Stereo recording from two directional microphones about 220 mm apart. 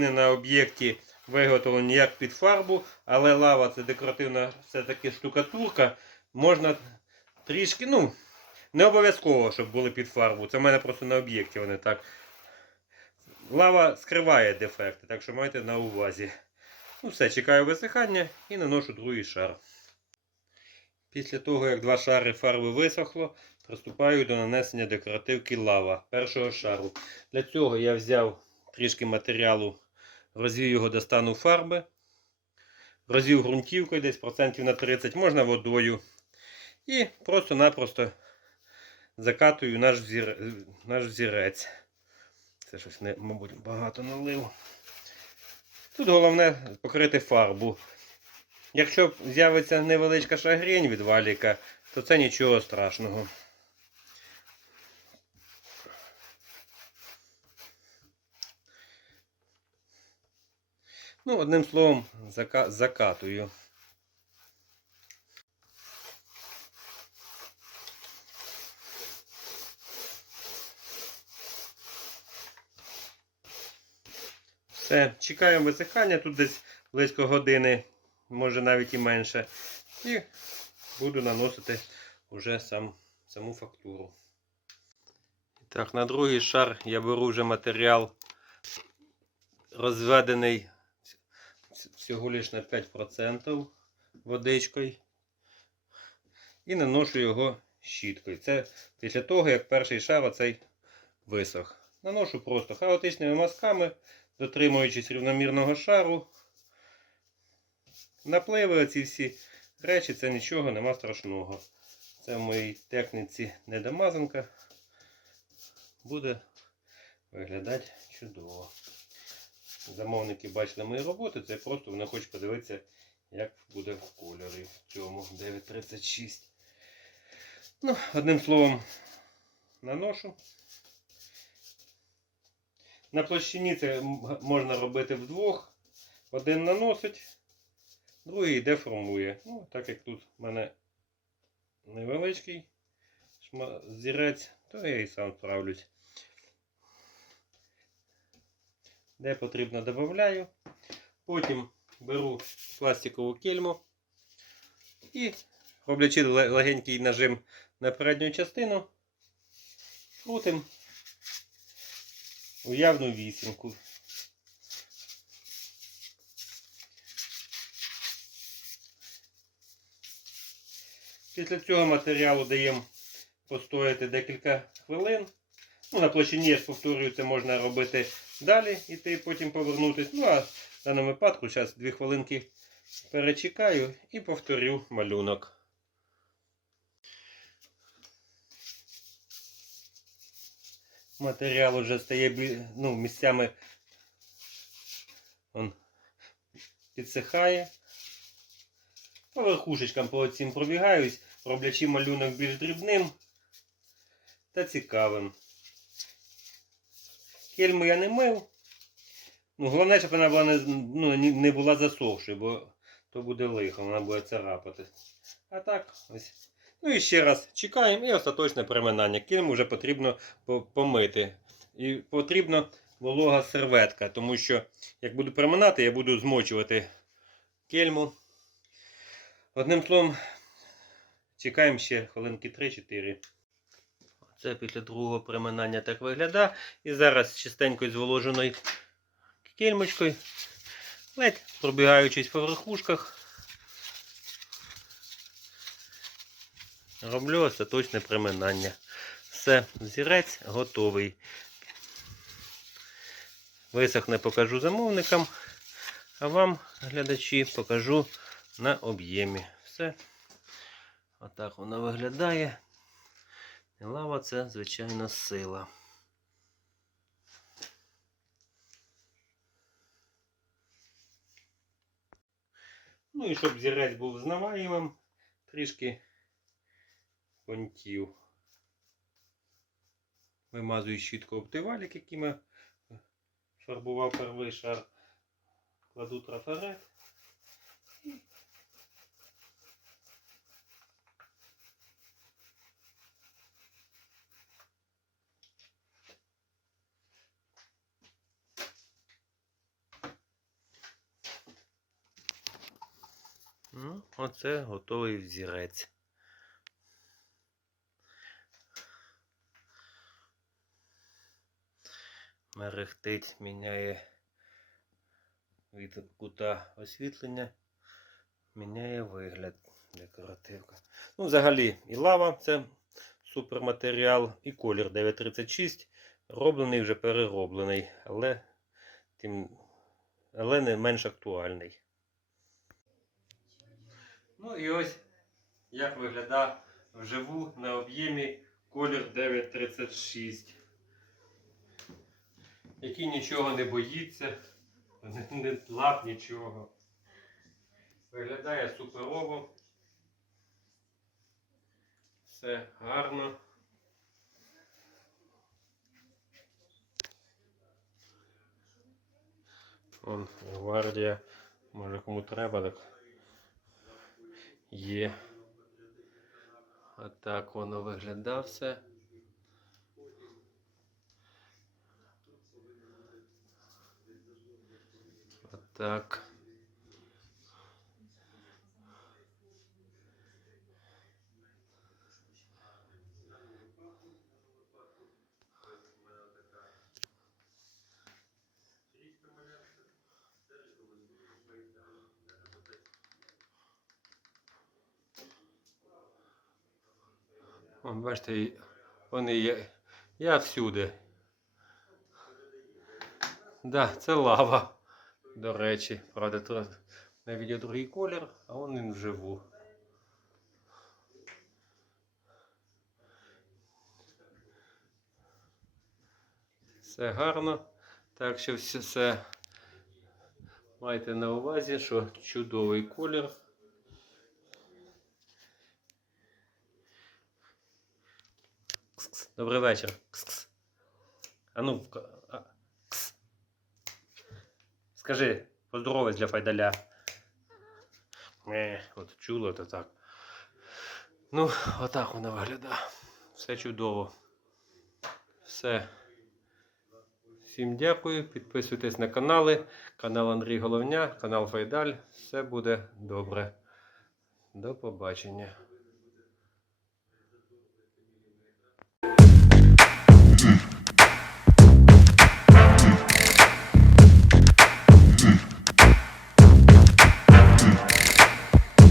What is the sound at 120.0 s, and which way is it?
Speech, 50° right (ahead or behind).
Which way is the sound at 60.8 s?
50° right (ahead or behind).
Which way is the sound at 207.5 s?
45° right (ahead or behind).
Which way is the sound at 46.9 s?
45° right (ahead or behind).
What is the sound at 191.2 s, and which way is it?
Speech, 40° right (ahead or behind).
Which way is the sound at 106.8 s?
50° right (ahead or behind).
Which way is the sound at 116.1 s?
45° right (ahead or behind).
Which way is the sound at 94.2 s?
55° right (ahead or behind).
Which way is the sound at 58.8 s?
50° right (ahead or behind).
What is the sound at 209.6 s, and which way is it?
Speech, 45° right (ahead or behind).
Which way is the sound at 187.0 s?
35° right (ahead or behind).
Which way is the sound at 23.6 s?
50° right (ahead or behind).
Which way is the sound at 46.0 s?
40° right (ahead or behind).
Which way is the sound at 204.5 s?
45° right (ahead or behind).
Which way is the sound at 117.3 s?
50° right (ahead or behind).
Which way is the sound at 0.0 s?
50° right (ahead or behind).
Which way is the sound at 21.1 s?
50° right (ahead or behind).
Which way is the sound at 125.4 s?
50° right (ahead or behind).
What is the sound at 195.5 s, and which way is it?
Speech, 45° right (ahead or behind).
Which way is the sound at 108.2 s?
50° right (ahead or behind).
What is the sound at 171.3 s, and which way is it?
Speech, 45° right (ahead or behind).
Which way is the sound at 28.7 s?
40° right (ahead or behind).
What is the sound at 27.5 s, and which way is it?
Speech, 20° right (ahead or behind).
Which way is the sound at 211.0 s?
45° right (ahead or behind).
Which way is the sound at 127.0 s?
50° right (ahead or behind).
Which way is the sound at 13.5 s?
55° right (ahead or behind).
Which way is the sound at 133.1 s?
50° right (ahead or behind).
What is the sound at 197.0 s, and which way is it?
Speech, 45° right (ahead or behind).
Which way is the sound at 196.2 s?
45° right (ahead or behind).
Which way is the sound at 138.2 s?
50° right (ahead or behind).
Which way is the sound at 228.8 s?
40° right (ahead or behind).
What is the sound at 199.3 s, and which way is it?
Speech, 40° right (ahead or behind).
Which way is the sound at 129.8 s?
50° right (ahead or behind).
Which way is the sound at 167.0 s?
Centre (ahead or behind).